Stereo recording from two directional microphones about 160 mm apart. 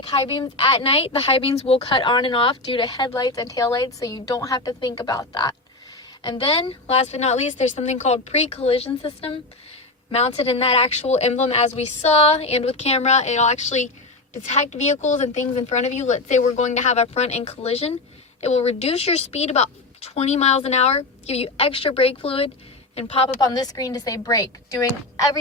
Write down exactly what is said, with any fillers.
high beams at night. The high beams will cut on and off due to headlights and taillights, so you don't have to think about that. And then, last but not least, there's something called pre-collision system mounted in that actual emblem as we saw, and with camera, it'll actually detect vehicles and things in front of you. Let's say we're going to have a front-end collision. It will reduce your speed about twenty miles an hour, give you extra brake fluid, and pop up on this screen to say brake, doing everything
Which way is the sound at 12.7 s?
40° left (ahead or behind).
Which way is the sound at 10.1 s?
40° left (ahead or behind).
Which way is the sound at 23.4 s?
25° left (ahead or behind).